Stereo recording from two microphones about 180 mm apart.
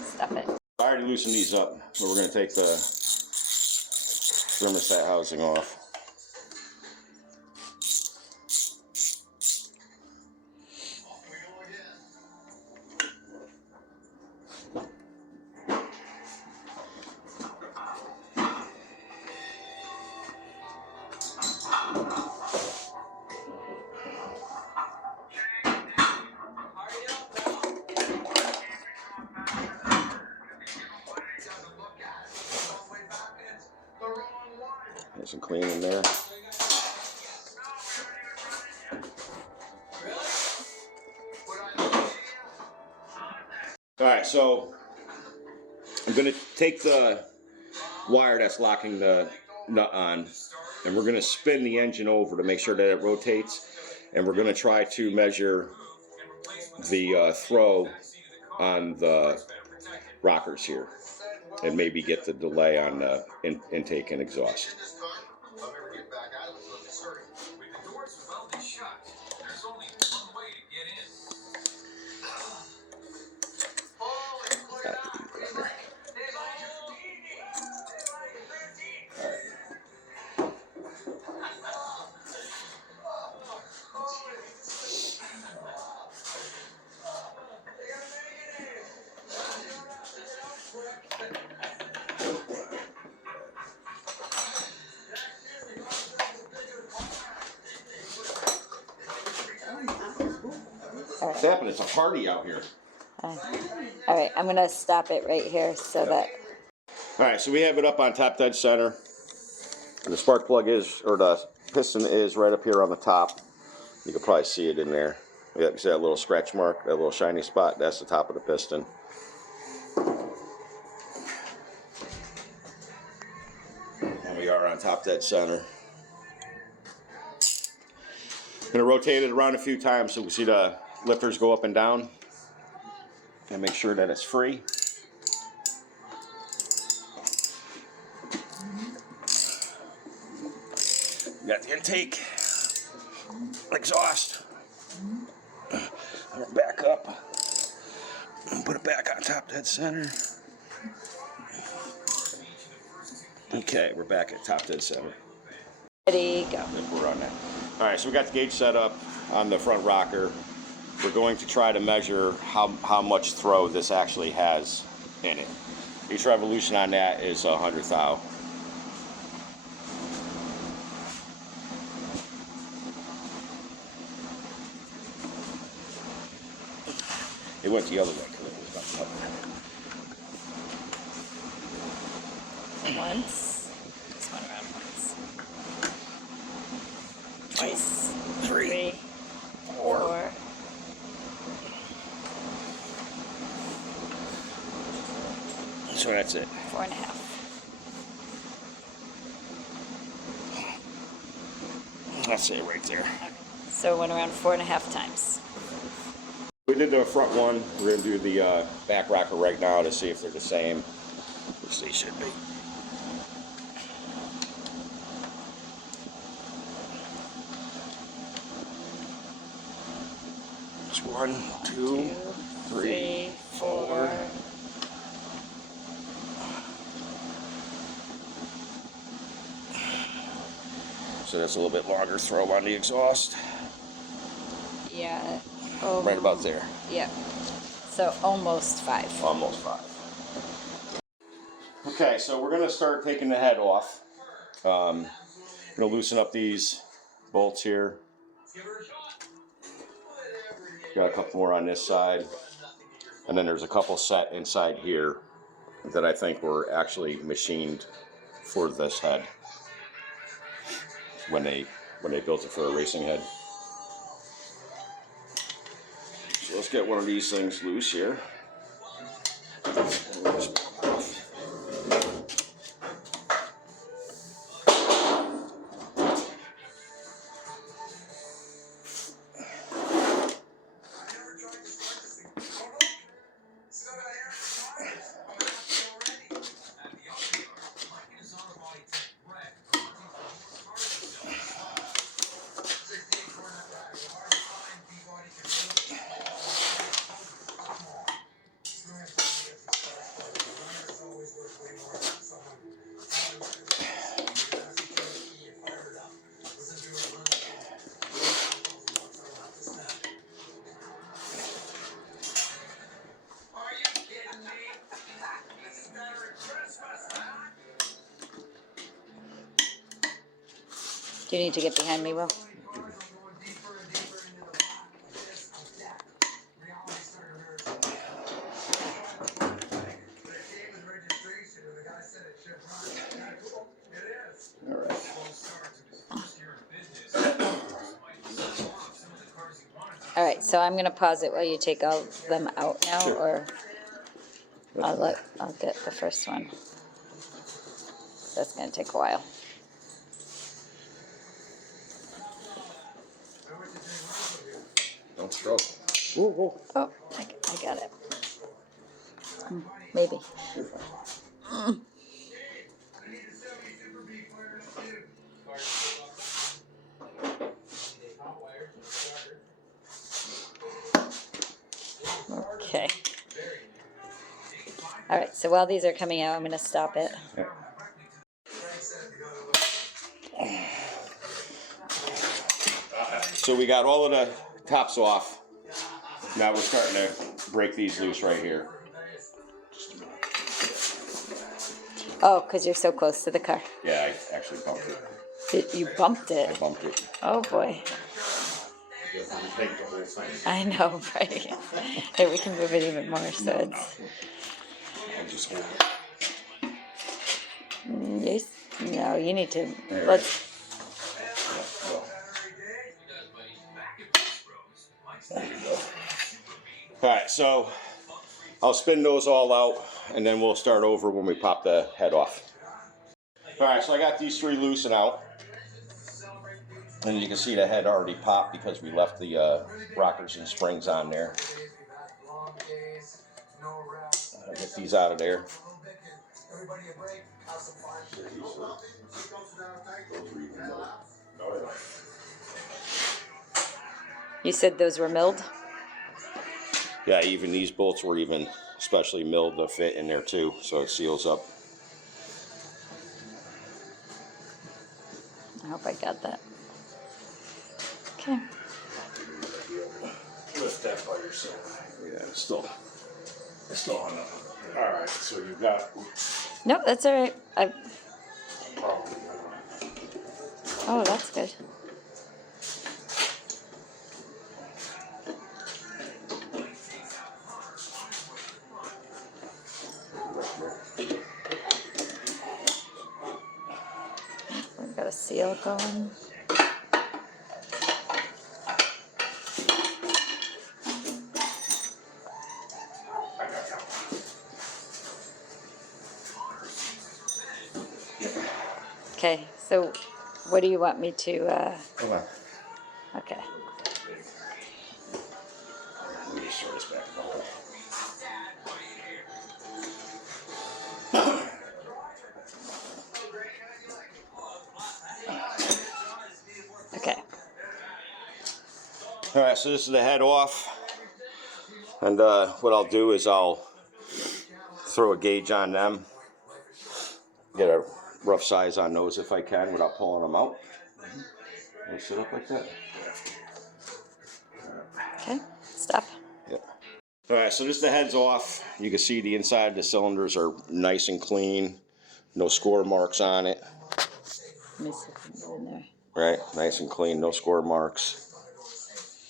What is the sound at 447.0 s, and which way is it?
Speech, 75° right (ahead or behind).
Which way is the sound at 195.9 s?
35° right (ahead or behind).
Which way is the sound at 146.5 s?
20° right (ahead or behind).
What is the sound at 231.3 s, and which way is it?
Speech, 30° right (ahead or behind).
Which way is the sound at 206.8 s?
35° right (ahead or behind).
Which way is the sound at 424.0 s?
35° right (ahead or behind).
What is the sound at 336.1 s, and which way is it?
Throat clearing, 10° right (ahead or behind).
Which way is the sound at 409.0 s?
5° left (ahead or behind).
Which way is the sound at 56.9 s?
55° right (ahead or behind).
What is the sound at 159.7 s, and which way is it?
Speech, 70° right (ahead or behind).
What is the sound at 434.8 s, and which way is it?
Speech, 35° right (ahead or behind).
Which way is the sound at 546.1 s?
10° left (ahead or behind).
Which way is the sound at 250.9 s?
45° right (ahead or behind).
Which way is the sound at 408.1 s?
5° left (ahead or behind).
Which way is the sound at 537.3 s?
60° right (ahead or behind).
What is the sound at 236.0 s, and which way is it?
Speech, 25° right (ahead or behind).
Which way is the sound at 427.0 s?
35° right (ahead or behind).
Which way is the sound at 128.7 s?
45° right (ahead or behind).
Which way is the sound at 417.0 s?
40° right (ahead or behind).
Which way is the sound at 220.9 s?
10° right (ahead or behind).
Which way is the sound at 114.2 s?
Centre (ahead or behind).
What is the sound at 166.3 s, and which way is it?
Speech, 40° right (ahead or behind).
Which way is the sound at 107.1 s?
55° right (ahead or behind).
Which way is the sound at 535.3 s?
5° left (ahead or behind).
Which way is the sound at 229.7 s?
40° right (ahead or behind).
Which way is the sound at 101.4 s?
40° right (ahead or behind).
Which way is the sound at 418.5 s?
25° right (ahead or behind).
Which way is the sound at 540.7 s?
35° right (ahead or behind).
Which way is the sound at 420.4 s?
35° right (ahead or behind).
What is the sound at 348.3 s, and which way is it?
A woman's voice, 5° right (ahead or behind).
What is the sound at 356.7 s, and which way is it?
Speech, 15° right (ahead or behind).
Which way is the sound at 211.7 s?
30° right (ahead or behind).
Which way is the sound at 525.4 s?
20° right (ahead or behind).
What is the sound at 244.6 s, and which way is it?
Speech, 50° right (ahead or behind).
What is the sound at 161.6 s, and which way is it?
Speech, 90° right.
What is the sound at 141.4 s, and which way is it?
Speech, 40° right (ahead or behind).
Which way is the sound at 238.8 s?
Centre (ahead or behind).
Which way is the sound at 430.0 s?
30° right (ahead or behind).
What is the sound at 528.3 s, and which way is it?
Speech, 85° right.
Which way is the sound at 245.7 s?
60° right (ahead or behind).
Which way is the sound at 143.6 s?
60° right (ahead or behind).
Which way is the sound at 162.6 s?
30° right (ahead or behind).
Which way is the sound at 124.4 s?
60° right (ahead or behind).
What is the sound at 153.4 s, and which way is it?
Speech, 50° right (ahead or behind).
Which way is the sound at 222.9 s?
Centre (ahead or behind).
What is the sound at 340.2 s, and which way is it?
A woman's voice, 5° right (ahead or behind).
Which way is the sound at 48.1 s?
55° right (ahead or behind).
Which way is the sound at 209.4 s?
10° right (ahead or behind).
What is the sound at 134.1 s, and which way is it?
Speech, 45° right (ahead or behind).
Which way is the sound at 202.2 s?
20° right (ahead or behind).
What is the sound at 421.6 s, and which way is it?
Speech, 5° right (ahead or behind).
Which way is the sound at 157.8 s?
40° right (ahead or behind).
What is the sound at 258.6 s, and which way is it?
Speech, 30° right (ahead or behind).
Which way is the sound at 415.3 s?
30° right (ahead or behind).